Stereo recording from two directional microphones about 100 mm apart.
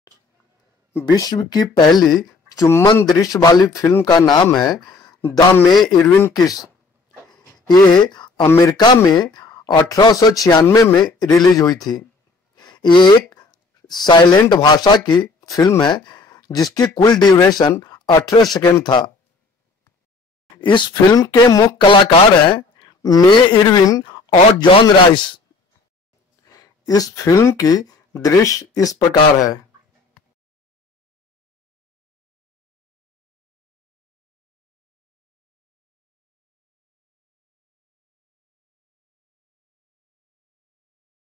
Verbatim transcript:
विश्व की पहली चुम्बन दृश्य वाली फिल्म का नाम है द मे इरविन किस। ये अमेरिका में अठारह सौ छियानवे में रिलीज हुई थी। ये एक साइलेंट भाषा की फिल्म है जिसकी कुल ड्यूरेशन अठारह सेकेंड था। इस फिल्म के मुख्य कलाकार हैं मे इरविन और जॉन राइस। इस फिल्म की दृश्य इस प्रकार है।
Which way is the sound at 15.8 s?
45° left (ahead or behind).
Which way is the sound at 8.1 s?
45° left (ahead or behind).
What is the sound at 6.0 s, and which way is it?
Speech, 20° left (ahead or behind).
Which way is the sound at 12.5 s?
45° left (ahead or behind).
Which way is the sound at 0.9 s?
35° left (ahead or behind).